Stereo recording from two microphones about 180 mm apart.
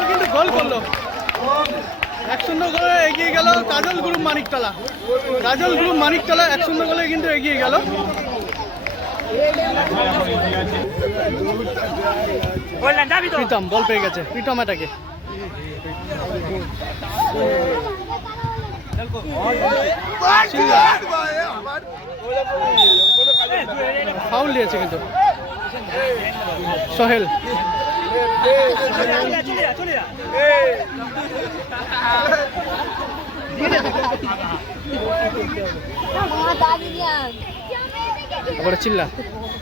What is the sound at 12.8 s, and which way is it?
Speech, 15° right (ahead or behind).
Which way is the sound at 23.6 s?
40° left (ahead or behind).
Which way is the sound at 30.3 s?
10° right (ahead or behind).